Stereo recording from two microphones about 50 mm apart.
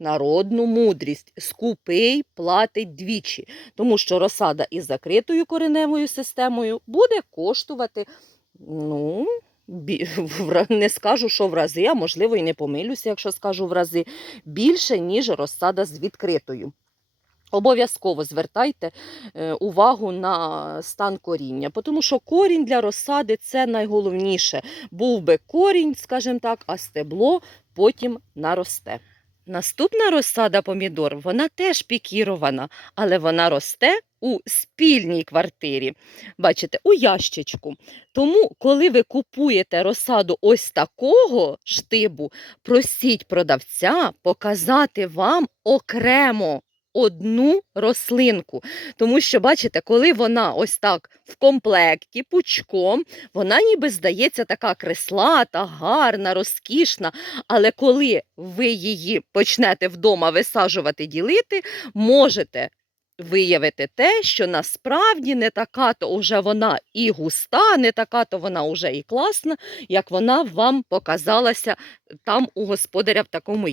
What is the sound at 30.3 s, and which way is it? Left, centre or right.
Speech, left.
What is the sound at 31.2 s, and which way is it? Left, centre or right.
A woman's voice, left.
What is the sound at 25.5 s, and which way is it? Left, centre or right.
A woman's voice, centre.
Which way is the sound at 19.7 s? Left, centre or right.
Left.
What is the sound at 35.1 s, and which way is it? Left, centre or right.
Speech, left.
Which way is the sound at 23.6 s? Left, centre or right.
Centre.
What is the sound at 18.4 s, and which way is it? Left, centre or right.
A woman's voice, left.